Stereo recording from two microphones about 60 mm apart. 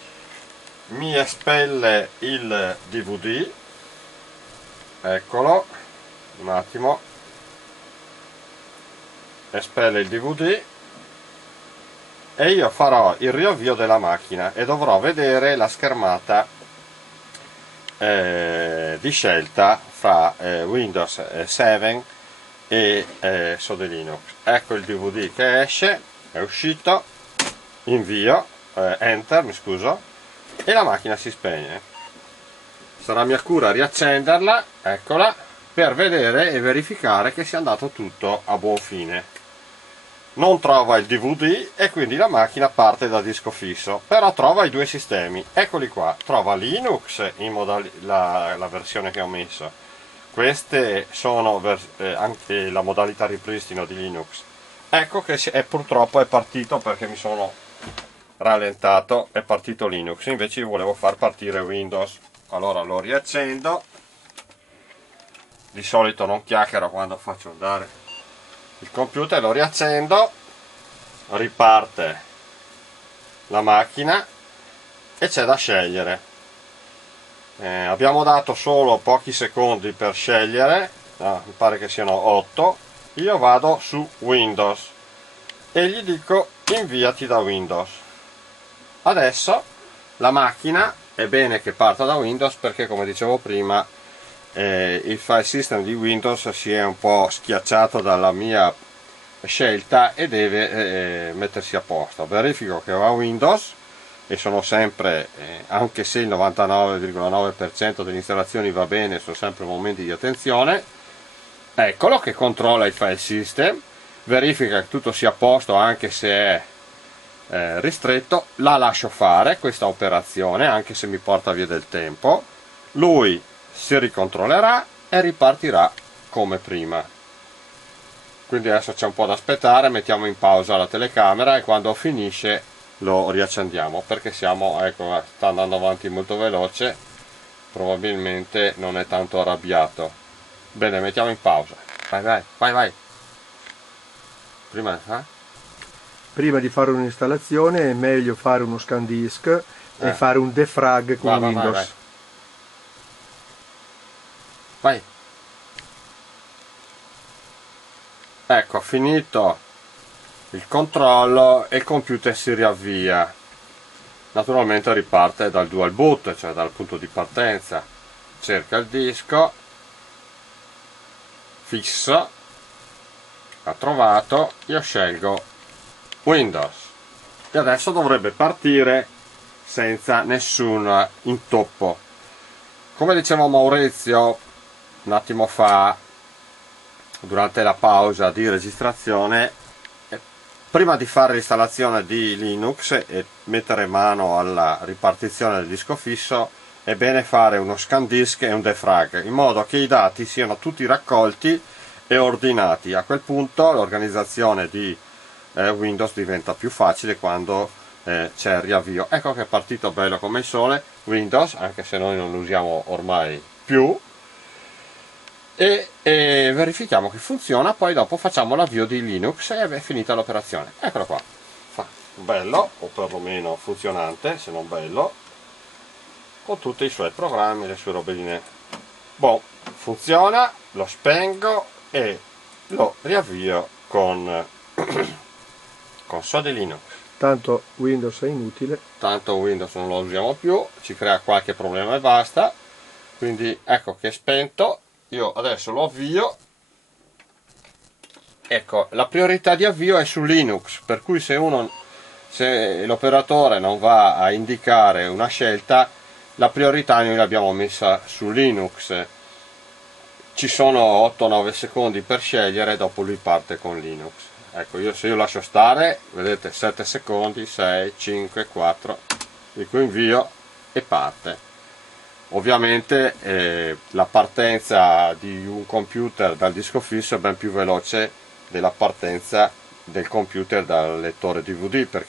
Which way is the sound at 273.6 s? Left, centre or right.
Right.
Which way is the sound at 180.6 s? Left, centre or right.
Right.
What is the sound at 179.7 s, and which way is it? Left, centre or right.
Speech, right.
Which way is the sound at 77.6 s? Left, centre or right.
Right.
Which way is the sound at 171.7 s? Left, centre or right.
Right.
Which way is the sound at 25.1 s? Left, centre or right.
Centre.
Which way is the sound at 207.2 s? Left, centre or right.
Right.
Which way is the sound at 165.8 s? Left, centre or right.
Right.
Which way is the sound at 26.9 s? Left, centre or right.
Centre.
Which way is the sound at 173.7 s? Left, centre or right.
Right.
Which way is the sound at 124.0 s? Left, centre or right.
Right.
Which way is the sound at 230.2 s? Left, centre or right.
Right.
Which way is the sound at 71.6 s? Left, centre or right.
Centre.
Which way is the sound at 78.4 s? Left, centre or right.
Right.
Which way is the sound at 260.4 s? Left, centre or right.
Right.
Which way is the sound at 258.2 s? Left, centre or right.
Right.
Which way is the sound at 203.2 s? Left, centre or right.
Right.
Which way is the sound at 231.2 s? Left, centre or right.
Centre.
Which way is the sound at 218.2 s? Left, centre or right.
Right.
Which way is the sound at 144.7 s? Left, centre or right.
Right.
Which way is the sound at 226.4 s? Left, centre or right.
Centre.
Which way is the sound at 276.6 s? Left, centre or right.
Right.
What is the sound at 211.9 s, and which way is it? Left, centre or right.
Speech, right.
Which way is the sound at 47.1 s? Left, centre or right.
Centre.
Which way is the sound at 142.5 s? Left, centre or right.
Right.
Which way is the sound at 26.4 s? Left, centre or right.
Right.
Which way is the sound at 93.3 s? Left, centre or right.
Centre.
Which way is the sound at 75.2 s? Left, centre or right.
Centre.